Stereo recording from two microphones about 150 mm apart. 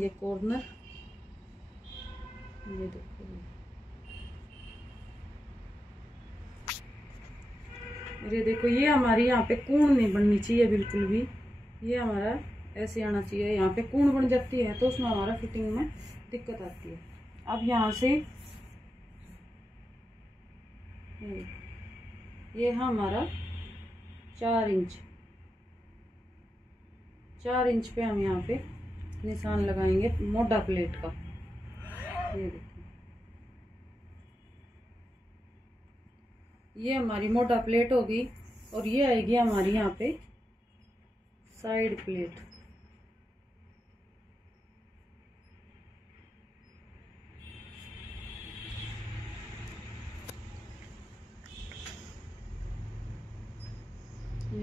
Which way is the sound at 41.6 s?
20° right (ahead or behind).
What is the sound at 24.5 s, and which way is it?
Speech, 50° right (ahead or behind).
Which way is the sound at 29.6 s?
25° right (ahead or behind).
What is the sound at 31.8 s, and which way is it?
Vehicle, 10° right (ahead or behind).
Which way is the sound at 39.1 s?
25° right (ahead or behind).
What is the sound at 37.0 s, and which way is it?
A woman's voice, 35° right (ahead or behind).